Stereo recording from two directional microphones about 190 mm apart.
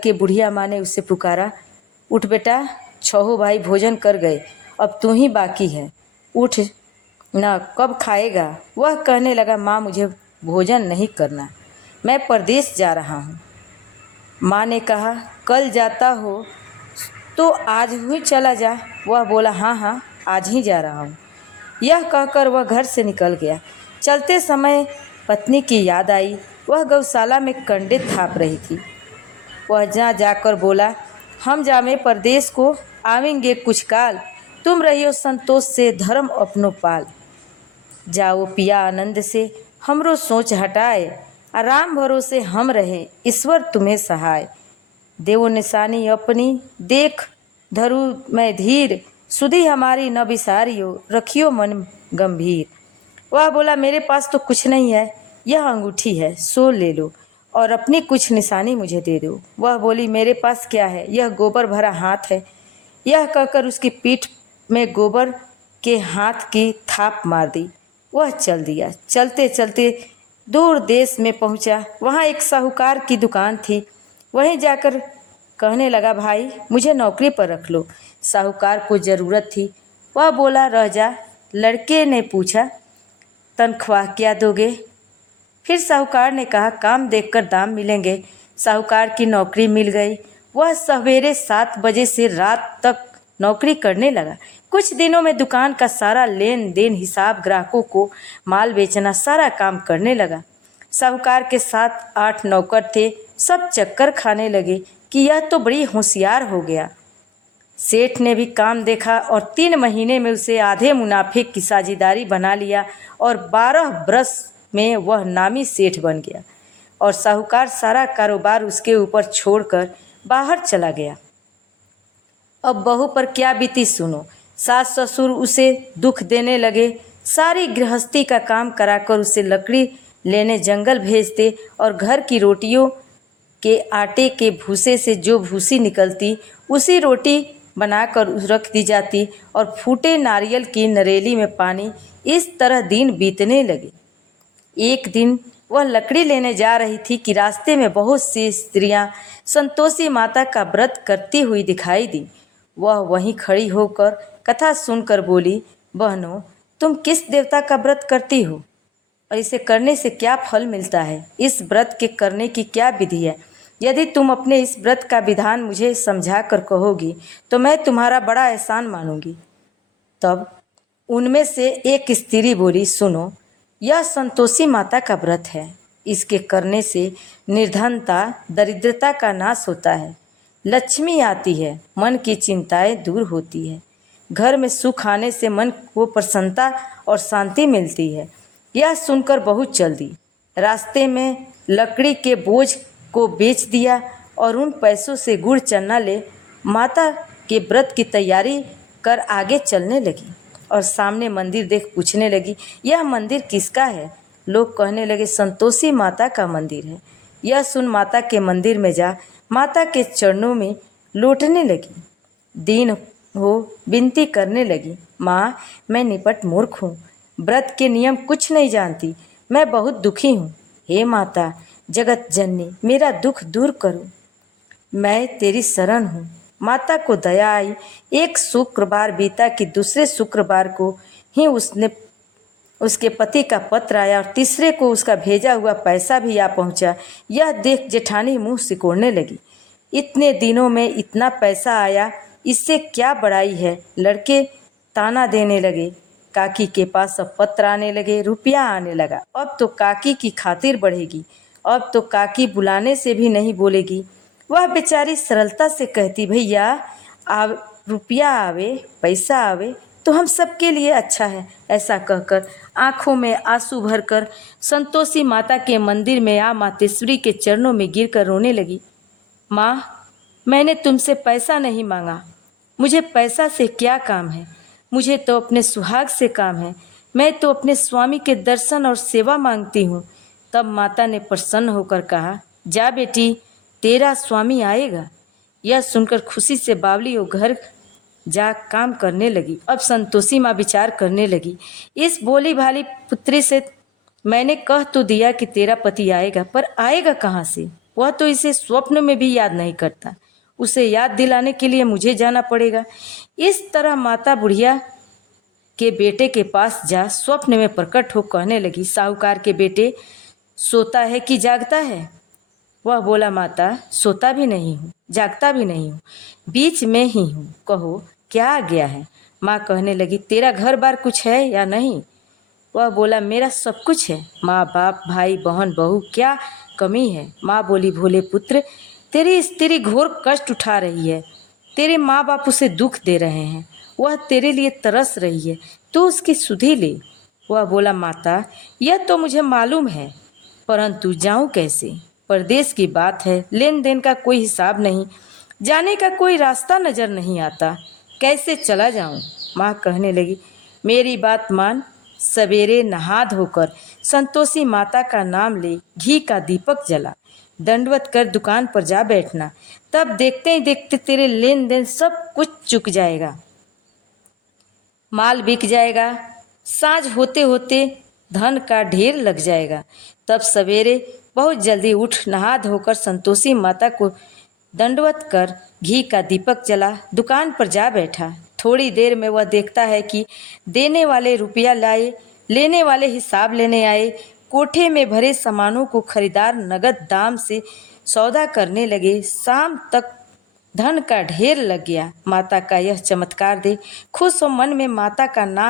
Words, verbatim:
कि बुढ़िया माँ ने उससे पुकारा, उठ बेटा, छहो भाई भोजन कर गए, अब तू ही बाकी है, उठ ना, कब खाएगा। वह कहने लगा, माँ मुझे भोजन नहीं करना, मैं परदेश जा रहा हूँ। माँ ने कहा, कल जाता हो तो आज ही चला जा। वह बोला, हाँ हाँ आज ही जा रहा हूँ। यह कहकर वह घर से निकल गया। चलते समय पत्नी की याद आई। वह गौशाला में कंडे थाप रही थी। वह जहाँ जाकर बोला, हम जामे परदेश को, आवेंगे कुछ काल, तुम रहियो संतोष से, धर्म अपनो पाल। जाओ पिया आनंद से, हमरो सोच हटाए, आराम भरोसे हम रहे, ईश्वर तुम्हें सहाय। देवो निशानी अपनी, देख धरू मैं धीर, सुधी हमारी न बिसारियो, रखियो मन गंभीर। वह बोला, मेरे पास तो कुछ नहीं है, यह अंगूठी है, सो ले लो और अपनी कुछ निशानी मुझे दे दो। वह बोली, मेरे पास क्या है, यह गोबर भरा हाथ है। यह कहकर उसकी पीठ में गोबर के हाथ की थाप मार दी। वह चल दिया। चलते चलते दूर देश में पहुंचा। वहाँ एक साहूकार की दुकान थी। वहीं जाकर कहने लगा, भाई मुझे नौकरी पर रख लो। साहूकार को ज़रूरत थी। वह बोला, रह जा। लड़के ने पूछा, तनख्वाह क्या दोगे? फिर साहूकार ने कहा, काम देखकर दाम मिलेंगे। साहूकार की नौकरी मिल गई। वह सवेरे सात बजे से रात तक नौकरी करने लगा। कुछ दिनों में दुकान का सारा लेन देन, हिसाब, ग्राहकों को माल बेचना, सारा काम करने लगा। साहूकार के साथ आठ नौकर थे। सब चक्कर खाने लगे कि यह तो बड़ी होशियार हो गया। सेठ ने भी काम देखा और तीन महीने में उसे आधे मुनाफे की साझेदारी बना लिया और बारह बरस में वह नामी सेठ बन गया। और साहूकार सारा कारोबार उसके ऊपर छोड़कर बाहर चला गया। अब बहू पर क्या बीती सुनो। सास ससुर उसे दुख देने लगे। सारी गृहस्थी का काम कराकर उसे लकड़ी लेने जंगल भेजते और घर की रोटियों के आटे के भूसे से जो भूसी निकलती उसी रोटी बनाकर रख दी जाती और फूटे नारियल की नरेली में पानी। इस तरह दिन बीतने लगे। एक दिन वह लकड़ी लेने जा रही थी कि रास्ते में बहुत सी स्त्रियां संतोषी माता का व्रत करती हुई दिखाई दी। वह वहीं खड़ी होकर कथा सुनकर बोली, बहनों तुम किस देवता का व्रत करती हो और इसे करने से क्या फल मिलता है? इस व्रत के करने की क्या विधि है? यदि तुम अपने इस व्रत का विधान मुझे समझा कर कहोगी तो मैं तुम्हारा बड़ा एहसान मानूंगी। तब उनमें से एक स्त्री बोली, सुनो, यह संतोषी माता का व्रत है। इसके करने से निर्धनता, दरिद्रता का नाश होता है, लक्ष्मी आती है, मन की चिंताएं दूर होती है, घर में सुख आने से मन को प्रसन्नता और शांति मिलती है। यह सुनकर बहुत चल दी। रास्ते में लकड़ी के बोझ को बेच दिया और उन पैसों से गुड़ चना ले माता के व्रत की तैयारी कर आगे चलने लगी। और सामने मंदिर देख पूछने लगी, यह मंदिर किसका है? लोग कहने लगे, संतोषी माता का मंदिर है। यह सुन माता के मंदिर में जा माता के चरणों में लौटने लगी। दीन हो विनती करने लगी, माँ मैं निपट मूर्ख हूँ, व्रत के नियम कुछ नहीं जानती, मैं बहुत दुखी हूँ। हे माता जगत जननी मेरा दुख दूर करो, मैं तेरी शरण हूँ। माता को दया आई। एक शुक्रवार बीता कि दूसरे शुक्रवार को ही उसने उसके पति का पत्र आया और तीसरे को उसका भेजा हुआ पैसा भी आ पहुँचा। यह देख जेठानी मुँह सिकोड़ने लगी, इतने दिनों में इतना पैसा आया, इससे क्या बड़ाई है। लड़के ताना देने लगे, काकी के पास सब पत्र आने लगे, रुपया आने लगा। अब तो काकी की खातिर बढ़ेगी, अब तो काकी बुलाने से भी नहीं बोलेगी। वह बेचारी सरलता से कहती, भैया आव रुपया आवे पैसा आवे तो हम सबके लिए अच्छा है। ऐसा कहकर आँखों में आंसू भरकर संतोषी माता के मंदिर में आ मातेश्वरी के चरणों में गिरकर रोने लगी। माँ मैंने तुमसे पैसा नहीं मांगा, मुझे पैसा से क्या काम है, मुझे तो अपने सुहाग से काम है, मैं तो अपने स्वामी के दर्शन और सेवा मांगती हूँ। तब माता ने प्रसन्न होकर कहा, जा बेटी तेरा स्वामी आएगा। यह सुनकर खुशी से बावली वो घर जा काम करने लगी। अब संतोषी माँ विचार करने लगी, इस बोली भाली पुत्री से मैंने कह तो दिया कि तेरा पति आएगा, पर आएगा कहाँ से? वह तो इसे स्वप्न में भी याद नहीं करता, उसे याद दिलाने के लिए मुझे जाना पड़ेगा। इस तरह माता बुढ़िया के बेटे के पास जा स्वप्न में प्रकट हो कहने लगी, साहूकार के बेटे सोता है कि जागता है? वह बोला, माता सोता भी नहीं हूँ, जागता भी नहीं हूँ, बीच में ही हूँ, कहो क्या आ गया है? माँ कहने लगी, तेरा घर बार कुछ है या नहीं? वह बोला, मेरा सब कुछ है, माँ बाप भाई बहन बहू, क्या कमी है? माँ बोली, भोले पुत्र तेरी स्त्री घोर कष्ट उठा रही है, तेरे माँ बाप उसे दुख दे रहे हैं, वह तेरे लिए तरस रही है, तो उसकी सुधि ले। वह बोला, माता यह तो मुझे मालूम है, परंतु जाऊँ कैसे? परदेश की बात है, लेन देन का कोई हिसाब नहीं, जाने का कोई रास्ता नज़र नहीं आता, कैसे चला जाऊं? माँ कहने लगी, मेरी बात मान, सवेरे नहा धोकर संतोषी माता का नाम ले, घी का दीपक जला, दंडवत कर दुकान पर जा बैठना, तब देखते ही देखते तेरे लेन देन सब कुछ चुक जाएगा, माल बिक जाएगा, साँझ होते होते धन का ढेर लग जाएगा। तब सवेरे बहुत जल्दी उठ नहा धोकर संतोषी माता को दंडवत कर घी का दीपक जला, दुकान पर जा बैठा। थोड़ी देर में वह देखता है कि देने वाले रुपया लाए, लेने वाले हिसाब लेने आए, कोठे में भरे सामानों को खरीदार नगद दाम से सौदा करने लगे। शाम तक धन का ढेर लग गया। माता का यह चमत्कार देख खुश हो मन में माता का नाम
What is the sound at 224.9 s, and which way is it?
A woman's voice, 15° left (ahead or behind).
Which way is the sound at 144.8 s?
15° left (ahead or behind).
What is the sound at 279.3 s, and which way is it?
Speech, 40° left (ahead or behind).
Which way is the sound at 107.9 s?
10° left (ahead or behind).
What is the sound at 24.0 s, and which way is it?
A woman's voice, 30° left (ahead or behind).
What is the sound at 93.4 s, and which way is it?
A woman's voice, 10° left (ahead or behind).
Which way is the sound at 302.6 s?
40° left (ahead or behind).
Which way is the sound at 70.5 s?
35° left (ahead or behind).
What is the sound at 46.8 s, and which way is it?
A man's voice, 35° left (ahead or behind).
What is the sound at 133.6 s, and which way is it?
A woman's voice, 10° left (ahead or behind).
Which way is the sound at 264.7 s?
40° left (ahead or behind).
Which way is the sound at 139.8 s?
15° left (ahead or behind).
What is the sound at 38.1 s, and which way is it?
A woman's voice, 35° left (ahead or behind).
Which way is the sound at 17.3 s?
30° left (ahead or behind).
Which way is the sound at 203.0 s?
5° left (ahead or behind).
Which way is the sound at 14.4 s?
25° left (ahead or behind).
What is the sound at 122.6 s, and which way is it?
A woman's voice, 15° left (ahead or behind).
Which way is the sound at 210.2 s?
10° left (ahead or behind).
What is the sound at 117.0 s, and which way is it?
A woman's voice, 10° left (ahead or behind).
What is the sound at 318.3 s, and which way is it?
A woman's voice, 45° left (ahead or behind).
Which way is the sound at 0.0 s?
25° left (ahead or behind).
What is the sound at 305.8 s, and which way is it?
A woman's voice, 40° left (ahead or behind).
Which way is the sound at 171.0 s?
10° left (ahead or behind).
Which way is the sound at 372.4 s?
35° left (ahead or behind).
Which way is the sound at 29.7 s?
30° left (ahead or behind).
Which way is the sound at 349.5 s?
35° left (ahead or behind).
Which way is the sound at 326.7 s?
40° left (ahead or behind).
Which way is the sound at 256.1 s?
15° left (ahead or behind).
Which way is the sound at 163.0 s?
10° left (ahead or behind).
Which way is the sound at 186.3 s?
10° left (ahead or behind).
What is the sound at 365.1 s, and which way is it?
Speech, 35° left (ahead or behind).